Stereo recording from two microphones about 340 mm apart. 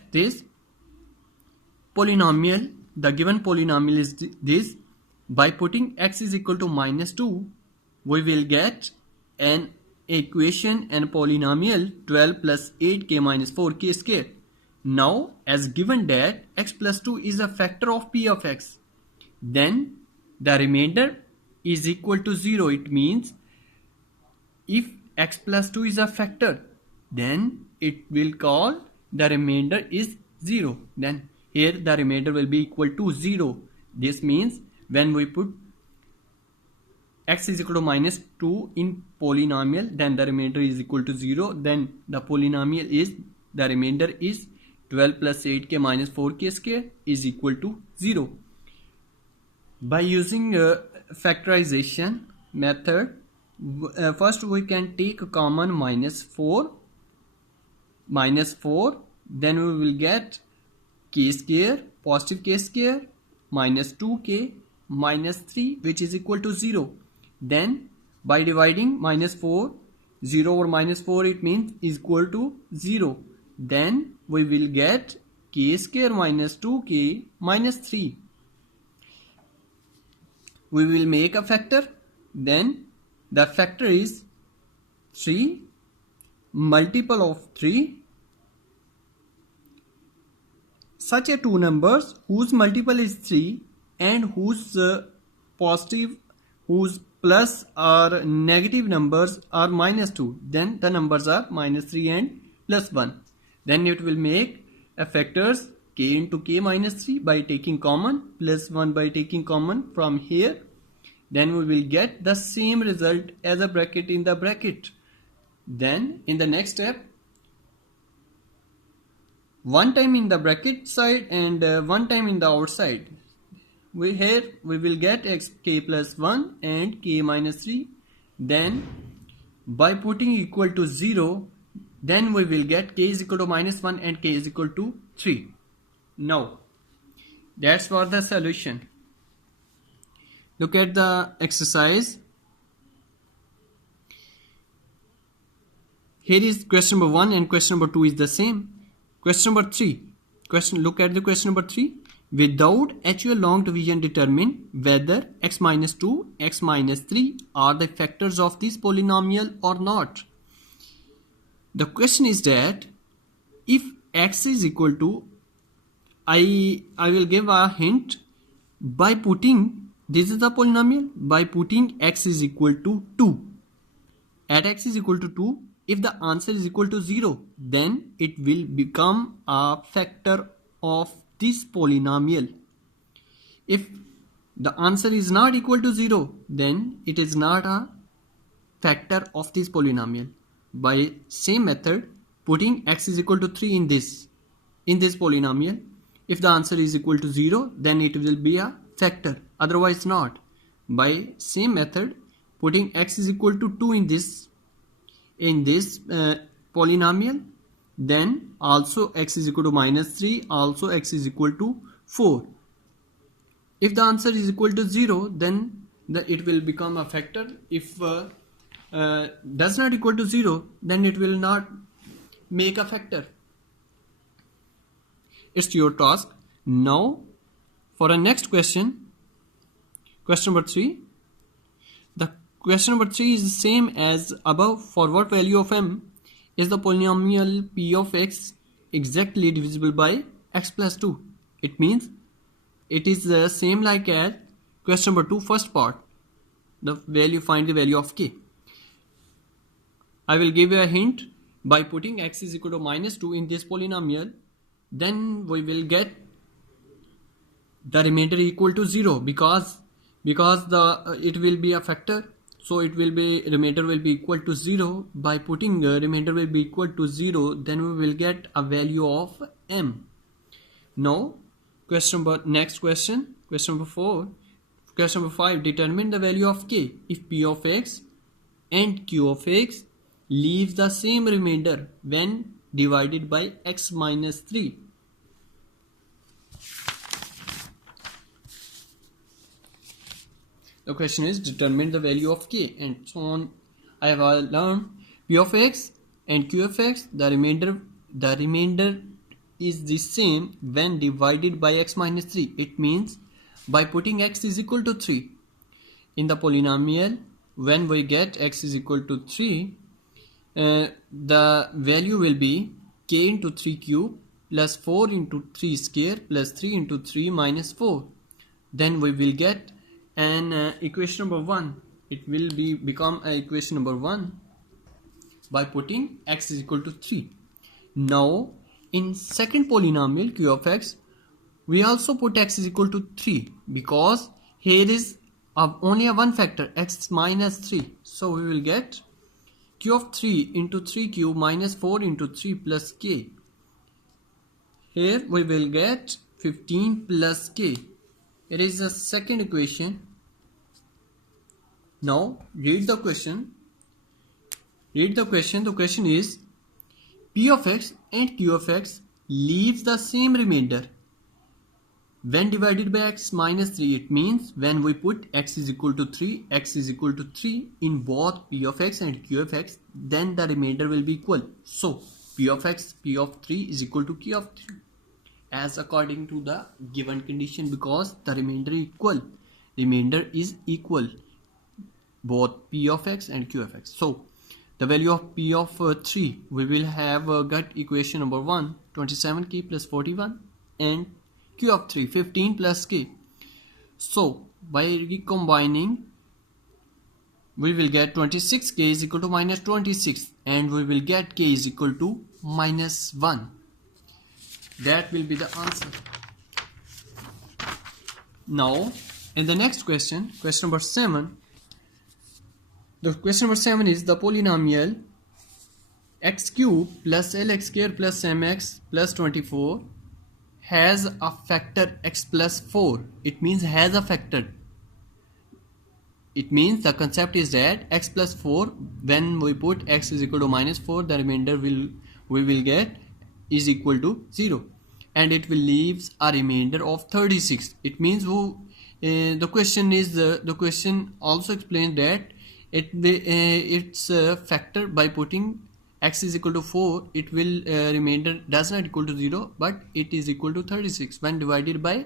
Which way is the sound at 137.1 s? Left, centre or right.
Centre.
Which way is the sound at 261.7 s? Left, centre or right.
Centre.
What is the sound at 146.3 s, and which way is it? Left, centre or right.
Speech, centre.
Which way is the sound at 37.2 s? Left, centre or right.
Centre.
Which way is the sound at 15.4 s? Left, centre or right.
Centre.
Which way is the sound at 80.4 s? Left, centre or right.
Centre.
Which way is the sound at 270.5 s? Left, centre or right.
Centre.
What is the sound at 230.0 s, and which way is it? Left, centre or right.
Speech, centre.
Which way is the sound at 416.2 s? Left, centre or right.
Centre.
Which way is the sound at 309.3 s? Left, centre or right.
Centre.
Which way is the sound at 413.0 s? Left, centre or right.
Centre.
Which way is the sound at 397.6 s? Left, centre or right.
Centre.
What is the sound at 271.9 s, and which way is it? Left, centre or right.
Speech, centre.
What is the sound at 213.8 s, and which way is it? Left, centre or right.
Speech, centre.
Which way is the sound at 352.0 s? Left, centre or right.
Centre.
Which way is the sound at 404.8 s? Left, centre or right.
Centre.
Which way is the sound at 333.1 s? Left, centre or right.
Centre.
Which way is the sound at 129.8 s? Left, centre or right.
Centre.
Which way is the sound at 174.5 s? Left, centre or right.
Centre.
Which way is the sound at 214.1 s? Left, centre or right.
Centre.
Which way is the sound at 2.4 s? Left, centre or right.
Centre.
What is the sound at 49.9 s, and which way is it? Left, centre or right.
Speech, centre.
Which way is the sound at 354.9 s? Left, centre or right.
Centre.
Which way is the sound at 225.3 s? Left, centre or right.
Centre.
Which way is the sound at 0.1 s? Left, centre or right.
Centre.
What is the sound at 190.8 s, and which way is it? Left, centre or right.
Speech, centre.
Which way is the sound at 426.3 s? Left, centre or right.
Centre.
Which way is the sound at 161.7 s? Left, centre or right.
Centre.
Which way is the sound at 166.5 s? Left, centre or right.
Centre.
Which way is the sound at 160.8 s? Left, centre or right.
Centre.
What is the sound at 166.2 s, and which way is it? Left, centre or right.
A man's voice, centre.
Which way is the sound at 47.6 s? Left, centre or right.
Centre.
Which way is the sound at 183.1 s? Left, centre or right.
Centre.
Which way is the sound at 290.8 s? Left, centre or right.
Centre.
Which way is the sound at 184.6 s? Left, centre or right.
Centre.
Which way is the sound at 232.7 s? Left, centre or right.
Centre.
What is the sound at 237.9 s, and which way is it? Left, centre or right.
A man's voice, centre.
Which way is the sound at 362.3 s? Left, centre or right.
Centre.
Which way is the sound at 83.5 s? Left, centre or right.
Centre.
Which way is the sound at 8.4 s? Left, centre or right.
Centre.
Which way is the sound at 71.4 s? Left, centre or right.
Centre.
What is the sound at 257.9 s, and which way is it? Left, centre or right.
Speech, centre.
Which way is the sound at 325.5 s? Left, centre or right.
Centre.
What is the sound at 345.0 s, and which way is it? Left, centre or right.
Speech, centre.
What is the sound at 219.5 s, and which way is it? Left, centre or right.
Speech, centre.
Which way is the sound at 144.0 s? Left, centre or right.
Centre.